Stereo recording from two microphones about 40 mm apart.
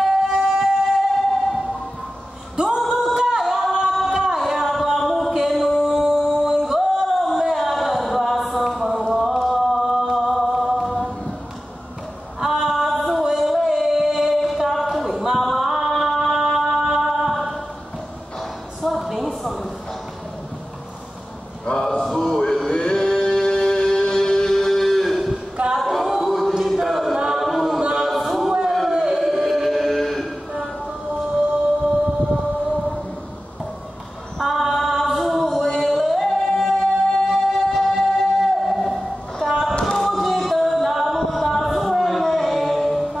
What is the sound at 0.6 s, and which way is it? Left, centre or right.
Music, centre.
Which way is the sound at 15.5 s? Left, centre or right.
Centre.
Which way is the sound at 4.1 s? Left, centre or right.
Centre.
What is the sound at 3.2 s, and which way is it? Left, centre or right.
Singing, centre.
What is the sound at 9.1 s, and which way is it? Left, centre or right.
Singing, centre.